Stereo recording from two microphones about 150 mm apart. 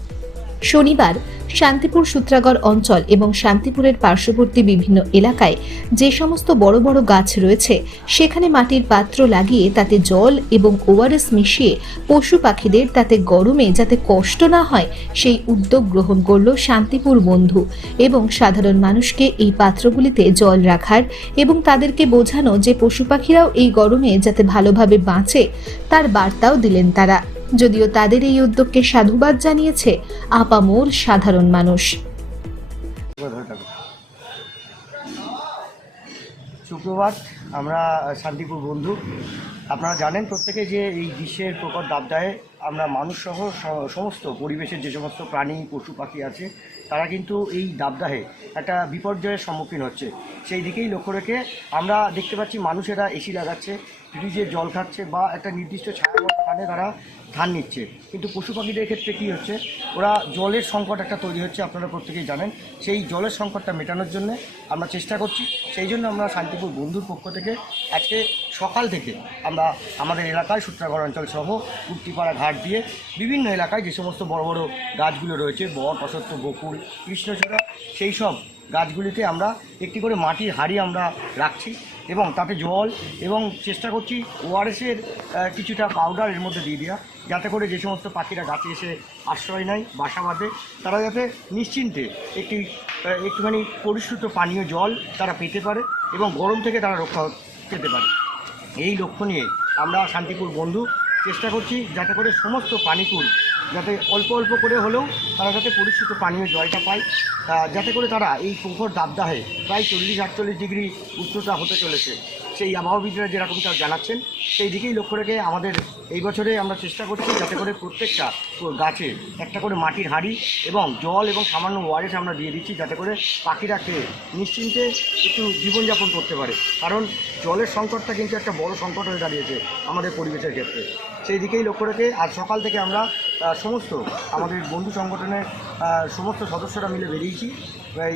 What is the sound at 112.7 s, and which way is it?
Speech, centre (ahead or behind).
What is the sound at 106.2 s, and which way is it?
Speech, 5° left (ahead or behind).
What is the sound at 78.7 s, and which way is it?
Speech, 15° right (ahead or behind).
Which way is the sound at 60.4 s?
20° right (ahead or behind).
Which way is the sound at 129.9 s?
5° left (ahead or behind).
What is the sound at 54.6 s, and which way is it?
Speech, 5° right (ahead or behind).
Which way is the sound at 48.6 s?
Centre (ahead or behind).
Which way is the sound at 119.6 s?
5° right (ahead or behind).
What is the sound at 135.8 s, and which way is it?
Speech, centre (ahead or behind).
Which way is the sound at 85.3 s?
10° left (ahead or behind).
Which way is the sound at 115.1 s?
5° left (ahead or behind).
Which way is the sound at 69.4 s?
15° right (ahead or behind).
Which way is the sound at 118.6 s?
15° right (ahead or behind).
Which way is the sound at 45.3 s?
5° right (ahead or behind).